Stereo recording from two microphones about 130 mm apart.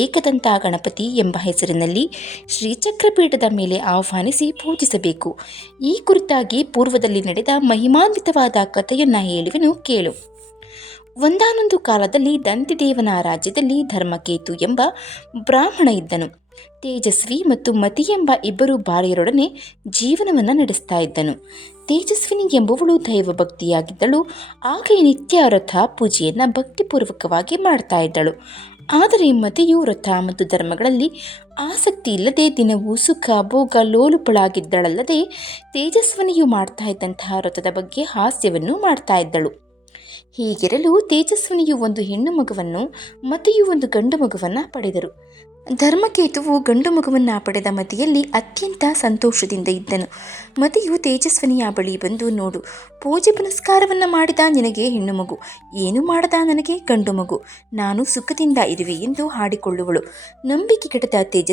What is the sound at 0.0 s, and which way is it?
A woman's voice, 40° left (ahead or behind).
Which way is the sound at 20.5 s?
40° left (ahead or behind).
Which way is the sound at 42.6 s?
45° left (ahead or behind).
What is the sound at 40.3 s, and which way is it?
A woman's voice, 25° left (ahead or behind).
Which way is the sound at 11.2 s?
45° left (ahead or behind).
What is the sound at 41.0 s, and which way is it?
A woman's voice, 40° left (ahead or behind).